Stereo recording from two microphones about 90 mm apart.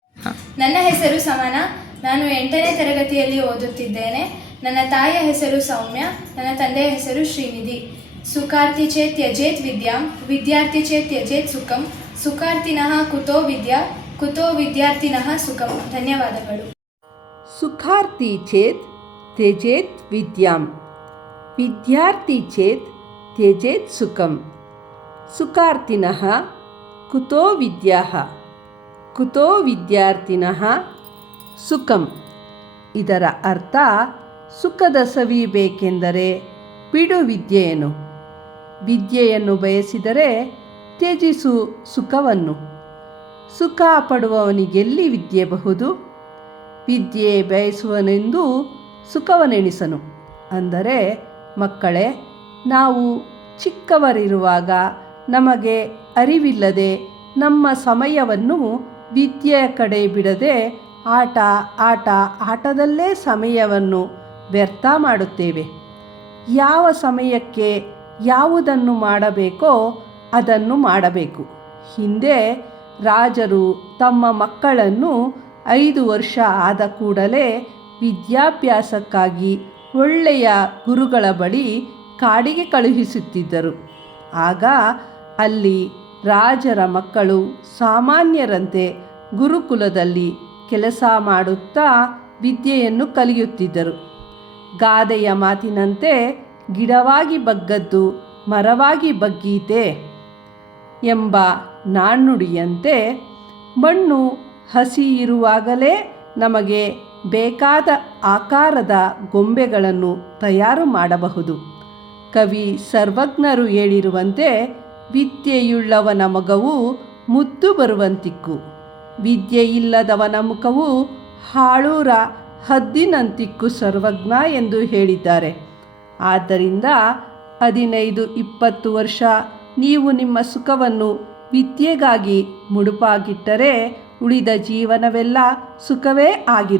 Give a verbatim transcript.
ನನ್ನ ಹೆಸರು ಸಮನ. ನಾನು ಎಂಟನೇ ತರಗತಿಯಲ್ಲಿ ಓದುತ್ತಿದ್ದೇನೆ. ನನ್ನ ತಾಯಿಯ ಹೆಸರು ಸೌಮ್ಯ, ನನ್ನ ತಂದೆಯ ಹೆಸರು ಶ್ರೀನಿಧಿ. ಸುಖಾರ್ತಿ ಚೇತ್ ತ್ಯಜೇತ್ ವಿದ್ಯಾಂ, ವಿದ್ಯಾರ್ಥಿ ಚೇತ್ ತ್ಯಜೇತ್ ಸುಖಂ, ಸುಖಾರ್ತಿನಃ ಕುತೋ ವಿದ್ಯಾ, ಕುತೋ ವಿದ್ಯಾರ್ಥಿನಃ ಸುಖಂ. ಧನ್ಯವಾದಗಳು. ಸುಖಾರ್ತಿ ಚೇತ್ ತ್ಯಜೇತ್ ವಿದ್ಯಾಂ, ವಿದ್ಯಾರ್ಥಿ ಚೇತ್ ತ್ಯಜೇತ್ ಸುಖಂ, ಸುಖಾರ್ತಿನಃ ಕುತೋ ವಿದ್ಯಾಃ, ಕುತೋ ವಿದ್ಯಾರ್ಥಿನಃ ಸುಖಂ. ಇದರ ಅರ್ಥ, ಸುಖದ ಸವಿ ಬೇಕೆಂದರೆ ಬಿಡು ವಿದ್ಯೆಯನ್ನು, ವಿದ್ಯೆಯನ್ನು ಬಯಸಿದರೆ ತ್ಯಜಿಸು ಸುಖವನ್ನು. ಸುಖ ಪಡುವವನಿಗೆಲ್ಲಿ ವಿದ್ಯೆ ಬಹುದು? ವಿದ್ಯೆ ಬಯಸುವನೆಂದು ಸುಖವನೆಣಿಸನು. ಅಂದರೆ ಮಕ್ಕಳೇ, ನಾವು ಚಿಕ್ಕವರಿರುವಾಗ ನಮಗೆ ಅರಿವಿಲ್ಲದೆ ನಮ್ಮ ಸಮಯವನ್ನು ವಿದ್ಯೆಯ ಕಡೆ ಬಿಡದೆ ಆಟ ಆಟ ಆಟದಲ್ಲೇ ಸಮಯವನ್ನು ವ್ಯರ್ಥ ಮಾಡುತ್ತೇವೆ. ಯಾವ ಸಮಯಕ್ಕೆ ಯಾವುದನ್ನು ಮಾಡಬೇಕೋ ಅದನ್ನು ಮಾಡಬೇಕು. ಹಿಂದೆ ರಾಜರು ತಮ್ಮ ಮಕ್ಕಳನ್ನು ಐದು ವರ್ಷ ಆದ ಕೂಡಲೇ ವಿದ್ಯಾಭ್ಯಾಸಕ್ಕಾಗಿ ಒಳ್ಳೆಯ ಗುರುಗಳ ಬಳಿ ಕಾಡಿಗೆ ಕಳುಹಿಸುತ್ತಿದ್ದರು. ಆಗ ಅಲ್ಲಿ ರಾಜರ ಮಕ್ಕಳು ಸಾಮಾನ್ಯರಂತೆ ಗುರುಕುಲದಲ್ಲಿ ಕೆಲಸ ಮಾಡುತ್ತಾ ವಿದ್ಯೆಯನ್ನು ಕಲಿಯುತ್ತಿದ್ದರು. ಗಾದೆಯ ಮಾತಿನಂತೆ ಗಿಡವಾಗಿ ಬಗ್ಗದ್ದು ಮರವಾಗಿ ಬಗ್ಗೀತೆ ಎಂಬ ನಾಣ್ಣುಡಿಯಂತೆ ಮಣ್ಣು ಹಸಿ ಇರುವಾಗಲೇ ನಮಗೆ ಬೇಕಾದ ಆಕಾರದ ಗೊಂಬೆಗಳನ್ನು ತಯಾರು ಮಾಡಬಹುದು. ಕವಿ ಸರ್ವಜ್ಞರು ಹೇಳಿರುವಂತೆ, ವಿದ್ಯೆಯುಳ್ಳವನ ಮೊಗವು ಮುದ್ದು ಬರುವಂತಿಕ್ಕು, ವಿದ್ಯೆಯಿಲ್ಲದವನ ಮುಖವು ಹಾಳೂರ ಹದ್ದಿನಂತಿಕ್ಕು ಸರ್ವಜ್ಞ ಎಂದು ಹೇಳಿದ್ದಾರೆ. ಆದ್ದರಿಂದ ಹದಿನೈದು ಇಪ್ಪತ್ತು ವರ್ಷ ನೀವು ನಿಮ್ಮ ಸುಖವನ್ನು ವಿದ್ಯೆಗಾಗಿ ಮುಡುಪಾಗಿಟ್ಟರೆ ಉಳಿದ ಜೀವನವೆಲ್ಲ ಸುಖವೇ ಆಗಿರು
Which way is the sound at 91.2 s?
50° right (ahead or behind).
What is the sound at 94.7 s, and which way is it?
Speech, 55° right (ahead or behind).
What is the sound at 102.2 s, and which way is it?
Music, 45° right (ahead or behind).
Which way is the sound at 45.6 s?
40° right (ahead or behind).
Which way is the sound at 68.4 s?
50° right (ahead or behind).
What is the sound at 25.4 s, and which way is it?
Speech, 60° right (ahead or behind).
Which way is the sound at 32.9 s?
45° right (ahead or behind).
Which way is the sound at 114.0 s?
50° right (ahead or behind).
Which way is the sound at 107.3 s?
55° right (ahead or behind).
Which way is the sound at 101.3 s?
55° right (ahead or behind).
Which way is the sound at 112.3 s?
55° right (ahead or behind).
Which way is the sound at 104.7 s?
55° right (ahead or behind).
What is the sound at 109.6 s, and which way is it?
Speech, 55° right (ahead or behind).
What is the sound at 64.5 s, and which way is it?
Speech, 50° right (ahead or behind).